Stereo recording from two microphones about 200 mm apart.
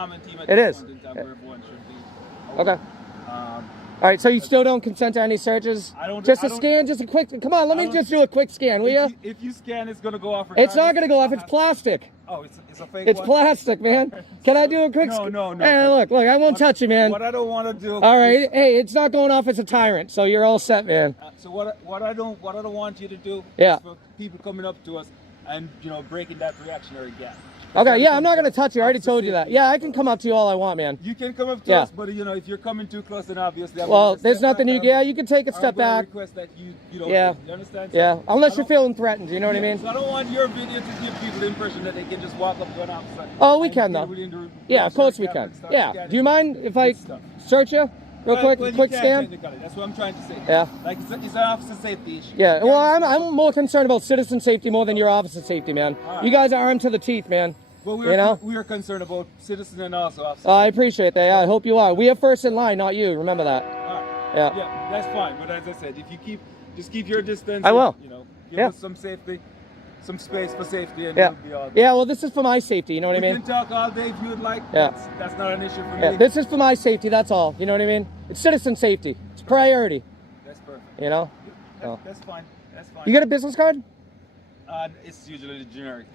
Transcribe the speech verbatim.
common team at it is. Point in time where everyone should be. Okay. Um, All right, so you still don't consent to any searches? I don't. Just a I don't, scan, just a quick. Come on, let me just do a quick scan, will you? you? If you scan, it's gonna go off. It's not gonna go off. It's plastic. Oh, it's, it's a fake. It's one? Plastic, man. Can I do a quick? No, no, no. Hey, look, look. I won't what, touch you, man. What I don't want to do. All right. Is, hey, it's not going off. It's a tyrant, so you're all set, man. Uh, so what? What I don't. What I don't want you to do. Yeah. Is for people coming up to us and you know breaking that reactionary gap. Okay, yeah, I'm not going to touch you. I already told you that. Yeah, I can come up to you all I want, man. You can come up to yeah. us, but, you know, if you're coming too close, then obviously... I'm well, there's nothing you... Yeah, you can take a step back. request that you, you don't... Yeah. You understand? Yeah, so unless you're feeling threatened, you know what yeah, I mean? So I don't want your video to give people the impression that they can just walk up to an officer. Oh, we can, though. Really yeah, of course we can. Yeah. Do you mind if I search you? Real well, quick, well, quick scan. That's what I'm trying to say. Yeah. Like it's, a, it's an officer safety issue. Yeah. Well, I'm I'm more concerned about citizen safety more than your officer safety, man. Right. You guys are armed to the teeth, man. Well, we are, you know? we are concerned about citizens and also officers. Uh, I appreciate that. I hope you are. We are first in line, not you. Remember that. All right. Yeah. Yeah, that's fine. But as I said, if you keep just keep your distance. I will. And, you know, give yeah. us some safety. Some space for safety and yeah. We'll be all good. Yeah, well, this is for my safety, you know what we I mean? We can talk all day if you would like. Yeah. That's, that's not an issue for yeah. me. This is for my safety, that's all. You know what I mean? It's citizen safety. It's a priority. That's perfect. You know? That, so. That's fine. That's fine. You got a business card? Uh, it's usually generic.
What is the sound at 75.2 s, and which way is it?
A man's voice, 15° left (ahead or behind).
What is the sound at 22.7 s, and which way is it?
Speech, 35° left (ahead or behind).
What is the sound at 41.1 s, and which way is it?
Speech, centre (ahead or behind).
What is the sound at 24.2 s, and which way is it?
A man's voice, 20° left (ahead or behind).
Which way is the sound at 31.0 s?
20° left (ahead or behind).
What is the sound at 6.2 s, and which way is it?
Speech, 20° right (ahead or behind).